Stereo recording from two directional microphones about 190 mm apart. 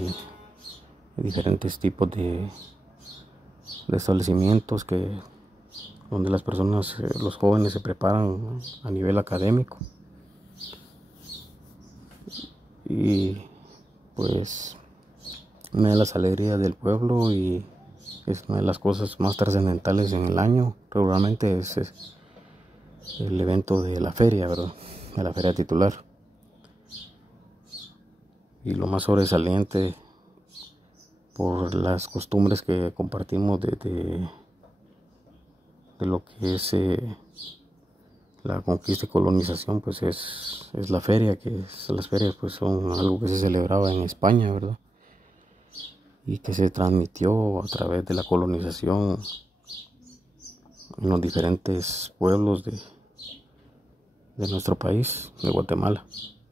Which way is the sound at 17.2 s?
25° right (ahead or behind).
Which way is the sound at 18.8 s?
5° right (ahead or behind).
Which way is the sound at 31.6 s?
35° right (ahead or behind).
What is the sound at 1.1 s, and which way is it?
Speech, 30° right (ahead or behind).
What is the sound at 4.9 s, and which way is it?
Speech, 30° right (ahead or behind).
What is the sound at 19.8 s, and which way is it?
Speech, 20° right (ahead or behind).